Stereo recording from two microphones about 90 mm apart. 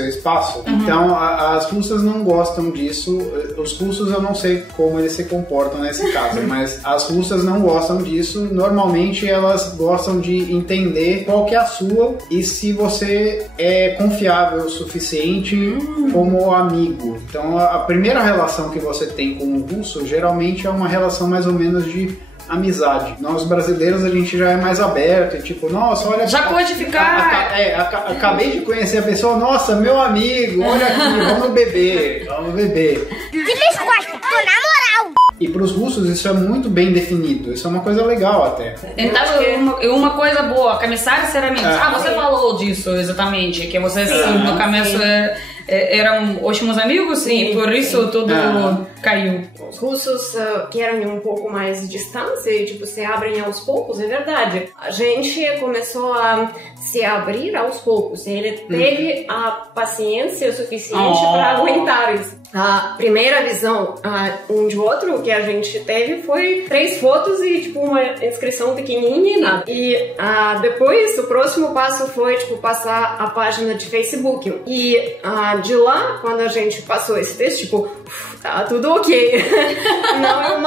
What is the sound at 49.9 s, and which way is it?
A woman's voice, 20° right (ahead or behind).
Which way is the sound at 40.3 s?
Centre (ahead or behind).